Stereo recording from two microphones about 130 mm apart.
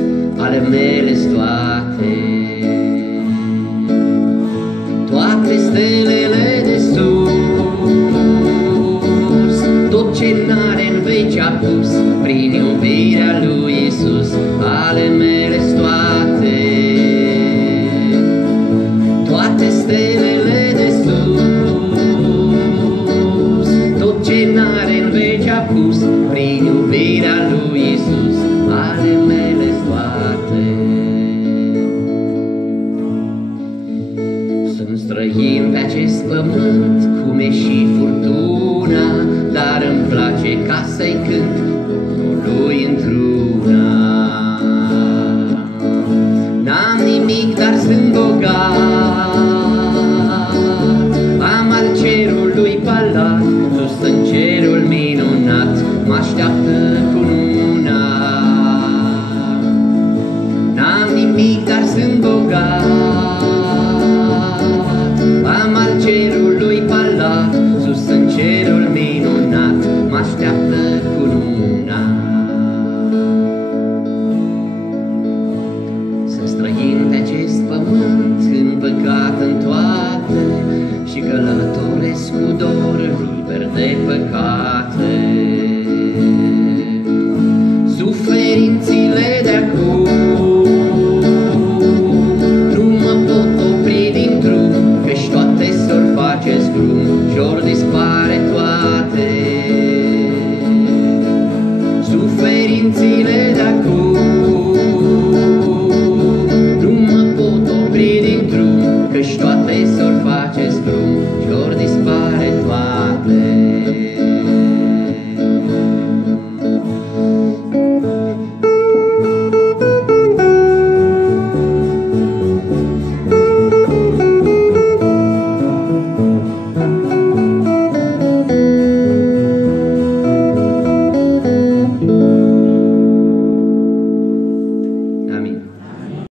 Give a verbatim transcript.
alle mele stoate. Toate stelele de sus, tot ce n-are în veci a pus, prin iubirea lui Iisus, ale mele stoate. Toate stelele de sus, tot ce n-are în veci a pus, prin iubirea lui Iisus, ale mele stoate. Sunt străin pe acest pământ, cum e și furtuna, dar îmi place ca să-i cânt Domnului într-una. N-am nimic, dar sunt bogat, am al cerului palat, sus în cerul minunat m-așteaptă cununa. N-am nimic, dar sunt bogat, am al cerului palat, sus în cerul minunat m-așteaptă cununa. Sunt străin pe acest pământ, împăcat în toate, și călătoresc cu dor, liber de păcate. Suferințile de acum nu mă pot opri din drum, căci toate s-or face zgrum și-or dispare toate. Suferințile de acum nu mă pot opri din drum, căci toate s-or face zgrum și-or dispare toate.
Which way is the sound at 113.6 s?
30° left (ahead or behind).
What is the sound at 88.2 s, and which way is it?
Music, 30° left (ahead or behind).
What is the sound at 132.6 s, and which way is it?
Music, 35° left (ahead or behind).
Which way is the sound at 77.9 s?
30° left (ahead or behind).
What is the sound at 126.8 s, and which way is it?
Music, 30° left (ahead or behind).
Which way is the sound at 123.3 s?
25° left (ahead or behind).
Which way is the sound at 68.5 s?
25° left (ahead or behind).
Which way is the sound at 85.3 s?
45° right (ahead or behind).